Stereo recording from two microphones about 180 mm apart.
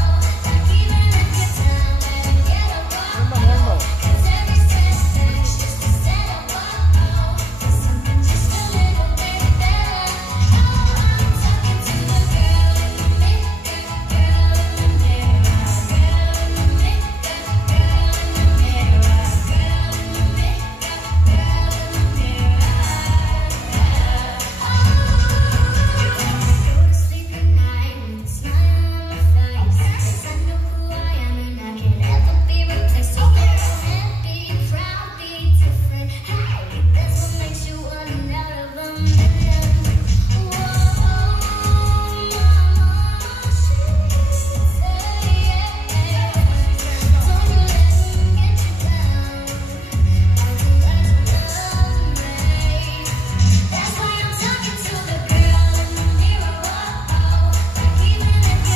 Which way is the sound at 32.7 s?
35° left (ahead or behind).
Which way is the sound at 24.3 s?
35° left (ahead or behind).